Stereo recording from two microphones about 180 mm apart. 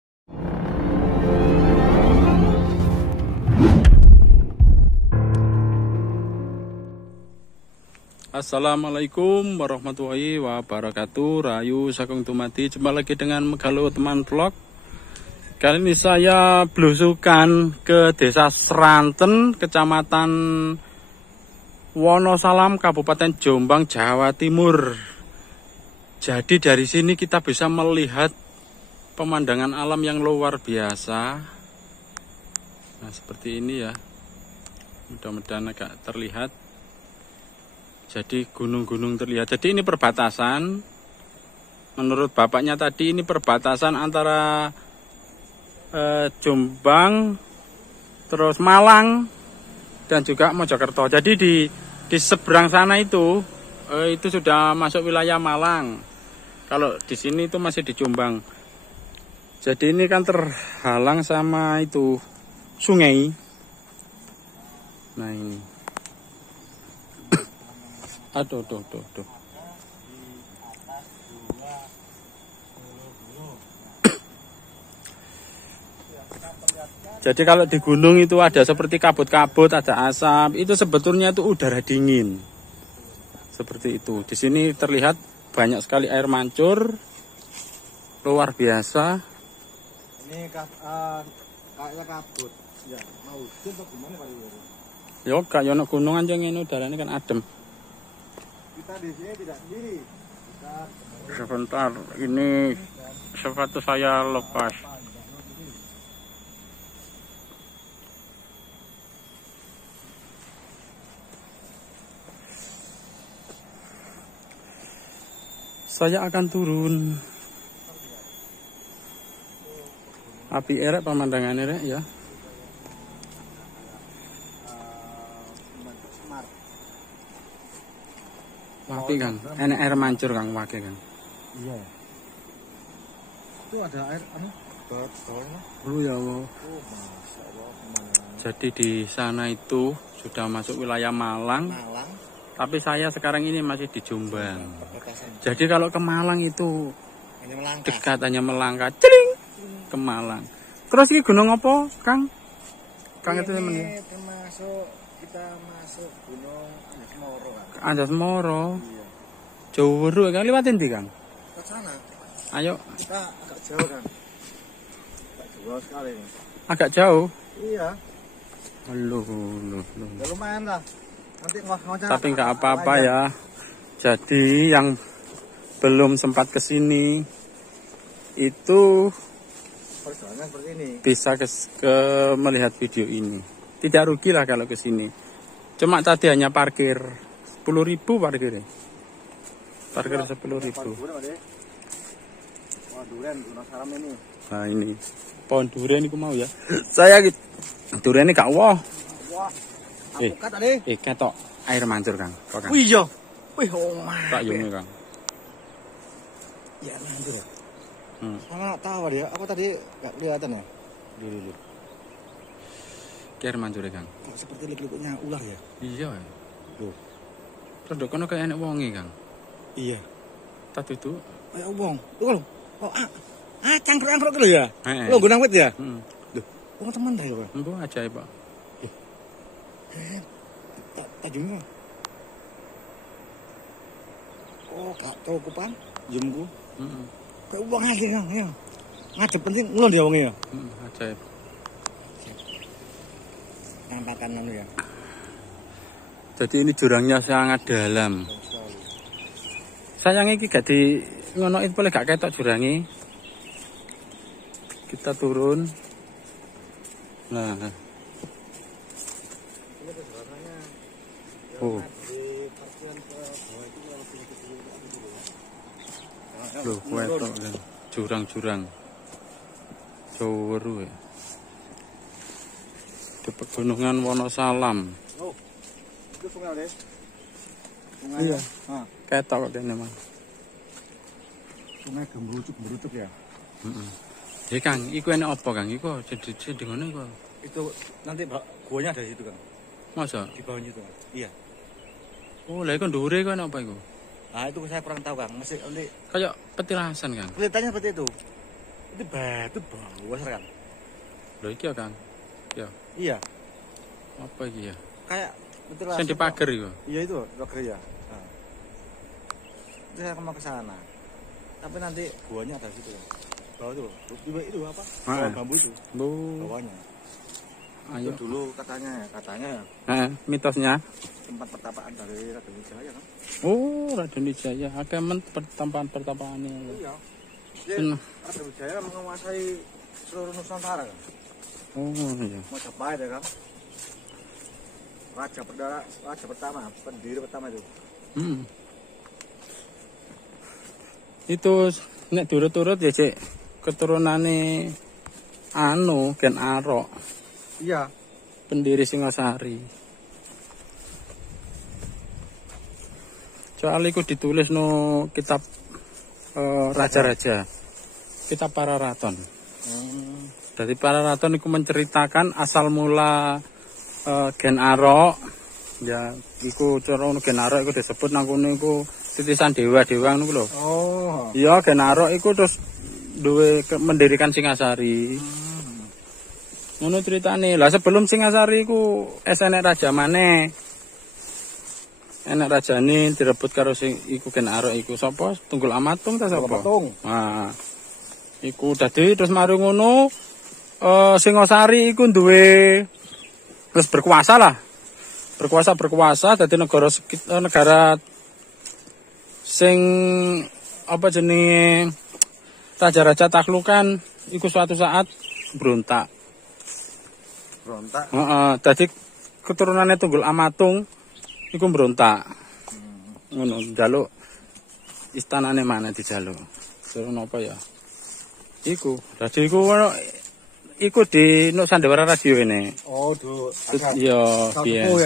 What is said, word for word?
Assalamualaikum warahmatullahi wabarakatuh. Rayu Sakung Tumati, jumpa lagi dengan Megalo Teman Vlog. Kali ini saya belusukan ke Desa Sranten, Kecamatan Wonosalam, Kabupaten Jombang, Jawa Timur. Jadi dari sini kita bisa melihat pemandangan alam yang luar biasa. Nah, seperti ini ya. Mudah-mudahan agak terlihat. Jadi gunung-gunung terlihat. Jadi ini perbatasan. Menurut bapaknya tadi ini perbatasan antara eh, Jombang, terus Malang, dan juga Mojokerto. Jadi di di seberang sana itu eh, itu sudah masuk wilayah Malang. Kalau di sini itu masih di Jombang. Jadi ini kan terhalang sama itu sungai. Nah ini. Aduh, aduh, aduh, aduh. Jadi kalau di gunung itu ada seperti kabut-kabut, ada asap, itu sebetulnya itu udara dingin. Seperti itu. Di sini terlihat banyak sekali air mancur, luar biasa. Ini uh, kayaknya kabut. Ya, mau hujan atau gimana Pak Ibu? Ya, kayak ono gunung aja ini udaranya kan adem. Kita di sini tidak sendiri. Kita... Sebentar, ini sepatu saya lepas. Saya akan turun. Api erek pemandangannya rek ya. Wapi kan, enak air mancur kang, wake kan. Iya. Itu ada air anu, botol. Oh ya Allah. Oh, Masya Allah. Jadi di sana itu sudah masuk wilayah Malang. Malang. Tapi saya sekarang ini masih di Jombang. Jadi kalau ke Malang itu hanya dekat, hanya melangkah, celing ke Malang. Terus ini gunung apa, Kang? Kang ini itu ini termasuk kita masuk gunung Anjas Moro, Kang. Anjas Moro. Iya. Jauh kan lewatin di Kang. Ke sana. Ayo. Kita agak jauh kan. Agak jauh sekali. Agak jauh. Iya. Loh, loh, loh. Ya lumayan lah. Nanti tapi nggak apa-apa ya. Jadi yang belum sempat kesini itu perjalanan seperti ini. Bisa ke, ke melihat video ini. Tidak rugi lah kalau kesini. Cuma tadi hanya parkir sepuluh ribu parkirnya. Parkir sepuluh ribu. Nah ini pohon durian itu mau ya. Saya gitu. Durian ini gak wah. Eh, eh ketok air mancur Kang. Kok Kang? Wih yo. Wih omah. Tak yo Kang. Ya mancur. Hmm. Mana tahu dia? Aku tadi enggak kelihatan ya. Dulu dulu. Air mancur Kang. Kok seperti luk-luknya ular ya? Iya. Loh. Terus kono kayak enek wonge Kang. Iya. Tadi itu kayak wong. Lho lho. Oh, ah. Ah cangkruk-cangkruk lho ya. Lho gunang wit ya? Heeh. Loh, wong temen ta ya, Pak? Engko ajaib, Pak. Eh, tajam ko. Oh, gak tau ku pan, jemku. Heeh. Kayak uang aja ya. Ngadep penting ngulon ya wonge ya. Heeh, ajaib. Nampakan anu ya. Jadi ini jurangnya sangat dalam. Sayang iki gak di ngonoin boleh gak ketok jurangi. Kita turun. Nah. Oh. Loh, wetok kan jurang-jurang. Jowo ya. Di Pegunungan Wonosalam. Oh. Itu sungai deh. Sungai. Iya. Heeh. Ketok kok kene, Mas. Sungai gemerucuk-gemerucuk ya. Heeh. Ya Kang, iku enak apa Kang? Iku jadi di ngono iku. Itu nanti guanya ada di situ Kang. Masa? Di bawahnya itu Kang. Iya. Oh, lah iku ndure iku enak apa iku? Ah, itu saya kurang tahu Kang. Masih nanti kayak petilasan Kang. Kelihatannya seperti itu. Itu batu bawah Kang. Lho iki ya Kang. Ya. Iya. Apa iki ya? Kayak petilasan. Sing dipager iku. Iya itu, pager ya. Nah. Itu saya mau ke sana. Tapi nanti guanya ada di situ Kang. Bawah itu loh. Itu apa? Bawah bambu itu. Loh. Bawahnya. Ayo itu dulu katanya, katanya. Heeh, mitosnya. Tempat pertapaan dari Raden Wijaya kan? Oh, Raden Wijaya. Akeh men pertapaan-pertapaane. Iya. Jadi Raden Wijaya menguasai seluruh Nusantara kan? Oh iya. Majapahit ya kan? Raja perdana, raja pertama, pendiri pertama itu. Hmm. Itu nek turut-turut ya Cek, keturunane anu Ken Arok. Iya. Pendiri Singasari. Soalnya itu ditulis no kitab raja-raja, uh, kitab Pararaton. Hmm. Dari Pararaton itu menceritakan asal mula uh, Ken Arok. Ya, itu cara Ken Arok itu disebut nangkune itu titisan dewa-dewa niku lho. Oh. Iya, Ken Arok itu terus duwe mendirikan Singasari. Hmm. Ngono ceritane. Lah sebelum Singasari iku enek raja maneh. Enak rajane direbut karo sing iku Ken Arok iku sapa? Tunggul Amatung ta sapa? Nah. Iku dadi terus mari ngono eh Singasari iku duwe terus berkuasa lah. Berkuasa berkuasa dadi negara negara sing apa jenenge raja-raja taklukan iku suatu saat berontak. Berontak. Heeh, dadi keturunane Tunggul Amatung iku berontak. Ngono, hmm. Njaluk istanane mana dijaluk. Suruh napa ya? Iku, dadi iku iku di Nuk Sandiwara Radio ini. Oh, do. Iya, piye.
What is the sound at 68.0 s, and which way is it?
Speech, 30° right (ahead or behind).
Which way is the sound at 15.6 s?
10° right (ahead or behind).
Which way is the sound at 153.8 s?
50° right (ahead or behind).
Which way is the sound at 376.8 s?
30° right (ahead or behind).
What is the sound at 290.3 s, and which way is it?
Speech, 30° right (ahead or behind).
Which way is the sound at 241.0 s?
Centre (ahead or behind).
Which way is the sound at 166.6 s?
10° right (ahead or behind).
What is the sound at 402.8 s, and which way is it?
Speech, 25° right (ahead or behind).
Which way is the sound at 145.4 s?
10° right (ahead or behind).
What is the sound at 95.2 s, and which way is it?
Speech, 10° right (ahead or behind).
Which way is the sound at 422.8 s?
25° left (ahead or behind).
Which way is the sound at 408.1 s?
15° right (ahead or behind).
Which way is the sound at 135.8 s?
20° right (ahead or behind).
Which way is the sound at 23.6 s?
5° right (ahead or behind).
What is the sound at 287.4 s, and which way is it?
A man's voice, 30° right (ahead or behind).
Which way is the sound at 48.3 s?
10° right (ahead or behind).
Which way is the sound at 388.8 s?
20° right (ahead or behind).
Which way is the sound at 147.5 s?
55° right (ahead or behind).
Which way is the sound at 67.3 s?
15° right (ahead or behind).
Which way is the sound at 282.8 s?
65° right (ahead or behind).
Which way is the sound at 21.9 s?
15° right (ahead or behind).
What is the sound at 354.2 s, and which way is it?
A man's voice, 10° right (ahead or behind).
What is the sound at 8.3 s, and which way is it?
A man's voice, centre (ahead or behind).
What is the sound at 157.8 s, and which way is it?
A man's voice, 15° right (ahead or behind).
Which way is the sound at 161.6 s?
60° right (ahead or behind).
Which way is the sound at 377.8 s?
15° right (ahead or behind).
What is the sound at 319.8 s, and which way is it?
A man's voice, 10° right (ahead or behind).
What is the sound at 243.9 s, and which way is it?
Speech, 50° right (ahead or behind).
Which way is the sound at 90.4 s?
Centre (ahead or behind).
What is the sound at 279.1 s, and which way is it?
Speech, 20° right (ahead or behind).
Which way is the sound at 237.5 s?
45° right (ahead or behind).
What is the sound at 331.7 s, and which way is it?
Speech, 15° right (ahead or behind).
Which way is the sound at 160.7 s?
15° right (ahead or behind).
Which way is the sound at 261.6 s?
15° right (ahead or behind).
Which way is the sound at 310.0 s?
30° right (ahead or behind).